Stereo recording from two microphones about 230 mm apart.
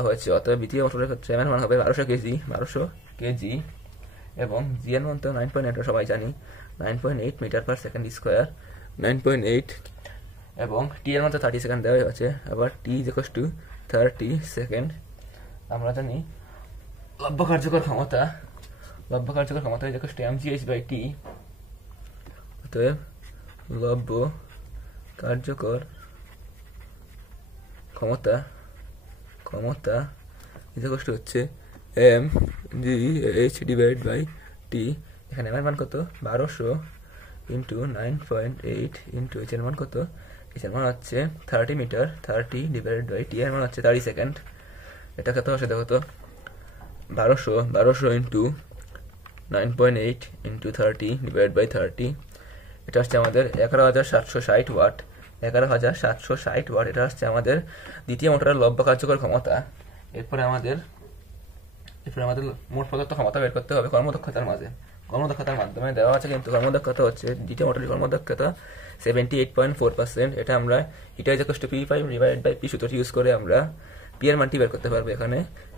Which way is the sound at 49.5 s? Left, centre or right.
Left.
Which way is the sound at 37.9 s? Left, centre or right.
Left.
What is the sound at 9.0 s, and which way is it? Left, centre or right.
Speech, left.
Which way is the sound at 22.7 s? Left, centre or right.
Left.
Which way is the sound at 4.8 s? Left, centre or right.
Left.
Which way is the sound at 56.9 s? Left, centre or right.
Left.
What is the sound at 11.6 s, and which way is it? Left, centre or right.
Speech, left.